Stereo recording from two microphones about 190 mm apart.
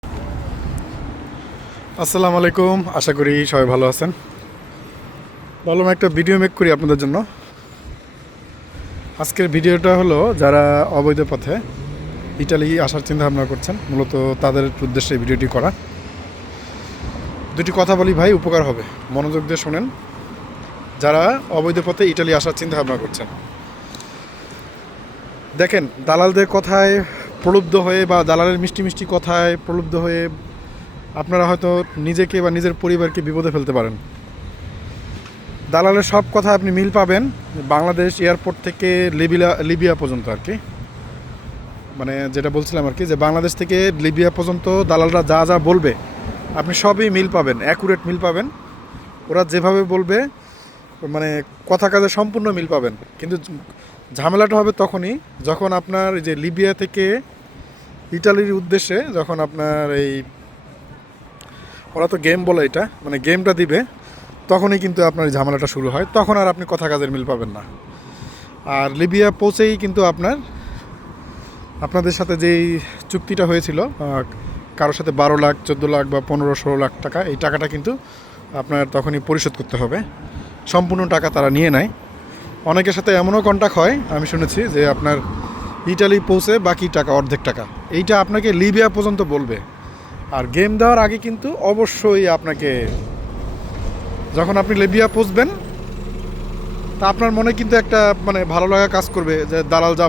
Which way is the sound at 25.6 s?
10° right (ahead or behind).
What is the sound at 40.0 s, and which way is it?
Speech, 5° right (ahead or behind).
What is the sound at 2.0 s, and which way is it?
Speech, centre (ahead or behind).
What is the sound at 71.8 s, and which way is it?
A man's voice, 15° right (ahead or behind).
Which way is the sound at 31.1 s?
5° right (ahead or behind).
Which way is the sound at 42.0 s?
5° right (ahead or behind).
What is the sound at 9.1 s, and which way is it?
Speech, centre (ahead or behind).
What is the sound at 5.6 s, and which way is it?
A man's voice, 30° right (ahead or behind).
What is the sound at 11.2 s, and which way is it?
Speech, centre (ahead or behind).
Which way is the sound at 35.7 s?
10° right (ahead or behind).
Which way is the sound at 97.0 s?
10° right (ahead or behind).